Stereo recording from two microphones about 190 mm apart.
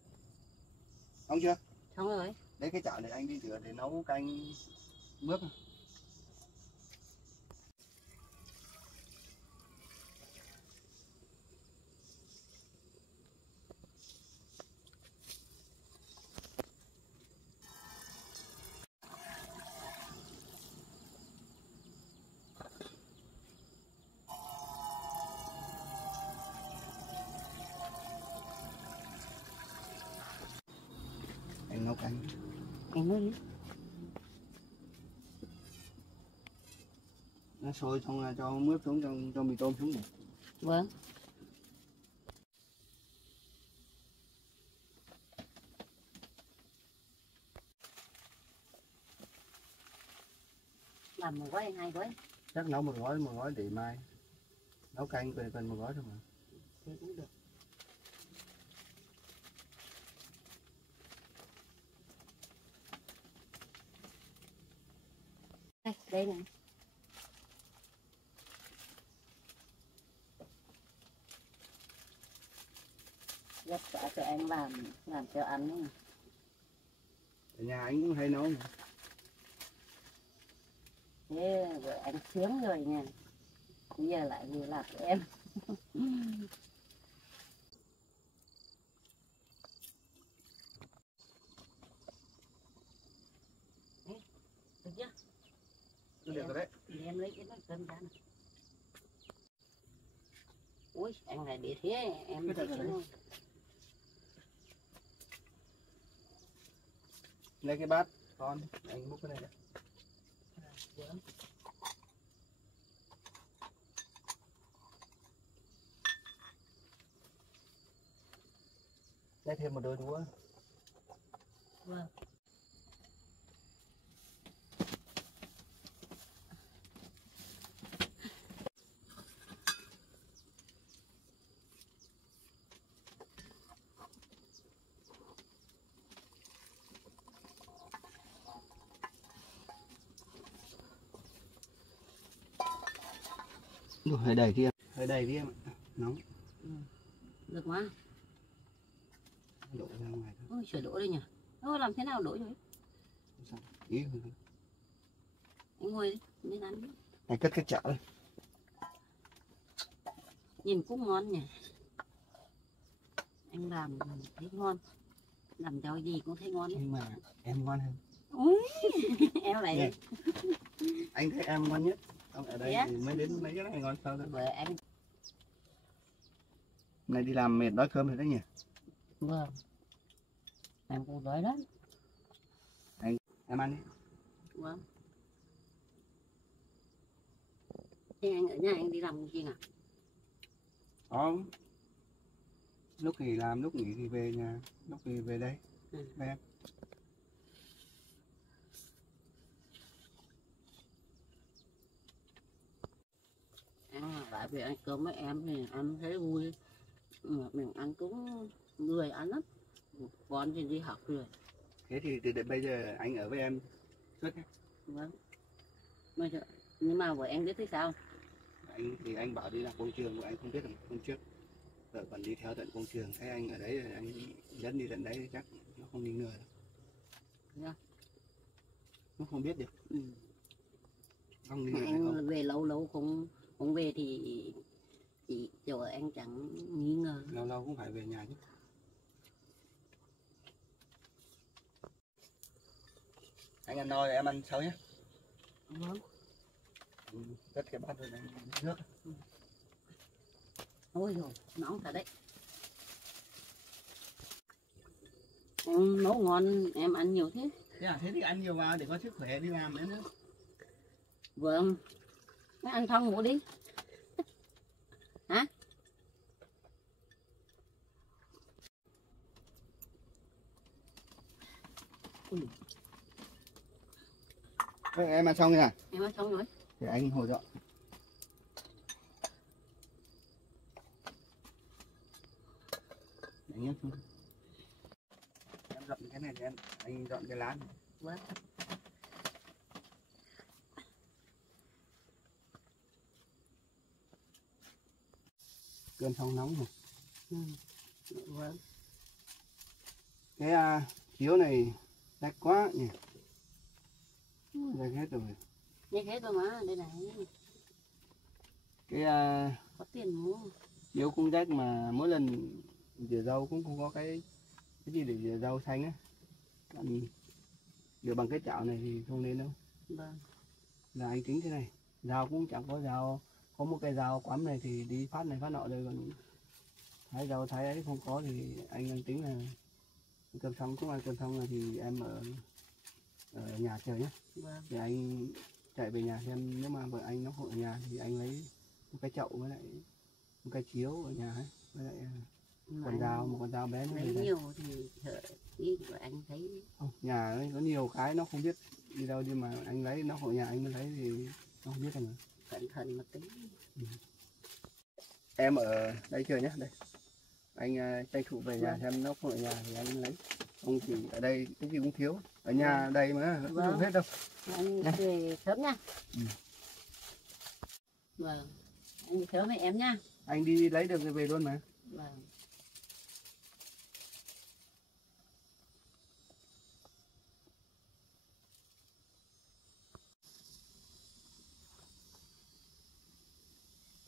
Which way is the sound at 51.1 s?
10° right (ahead or behind).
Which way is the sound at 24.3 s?
20° right (ahead or behind).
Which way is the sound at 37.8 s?
Centre (ahead or behind).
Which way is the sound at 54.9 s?
5° left (ahead or behind).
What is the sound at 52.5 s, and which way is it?
Speech, 5° left (ahead or behind).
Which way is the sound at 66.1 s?
10° right (ahead or behind).